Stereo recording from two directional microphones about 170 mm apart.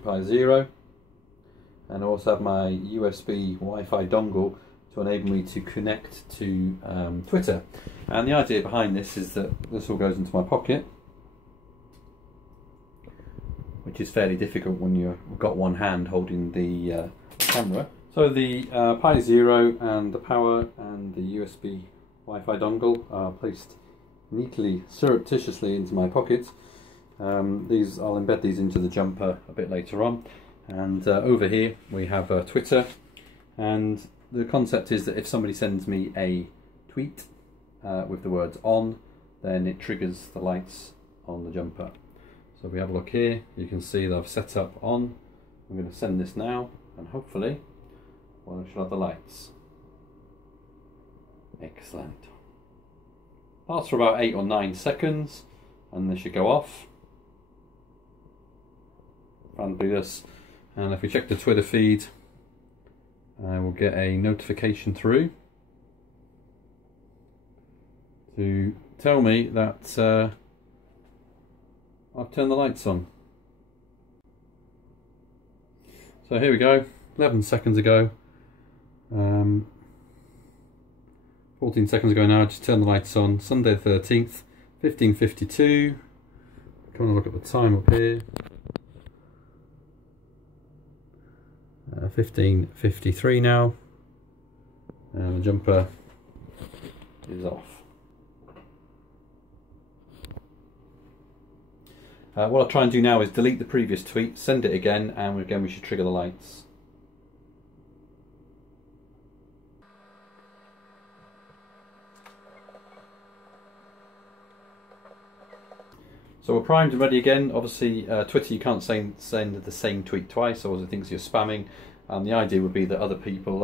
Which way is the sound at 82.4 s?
55° left (ahead or behind).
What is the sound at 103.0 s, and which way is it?
Speech, 10° left (ahead or behind).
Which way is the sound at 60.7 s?
45° left (ahead or behind).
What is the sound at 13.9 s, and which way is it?
Speech, 10° left (ahead or behind).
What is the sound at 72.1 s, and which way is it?
Speech, 35° left (ahead or behind).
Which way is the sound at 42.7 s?
50° left (ahead or behind).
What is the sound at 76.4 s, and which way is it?
Speech, 50° left (ahead or behind).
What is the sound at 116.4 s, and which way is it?
Speech, 10° left (ahead or behind).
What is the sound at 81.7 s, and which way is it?
Speech, 55° left (ahead or behind).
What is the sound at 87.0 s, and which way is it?
Speech, 50° left (ahead or behind).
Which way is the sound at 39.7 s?
5° left (ahead or behind).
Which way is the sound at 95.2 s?
45° left (ahead or behind).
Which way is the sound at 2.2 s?
25° left (ahead or behind).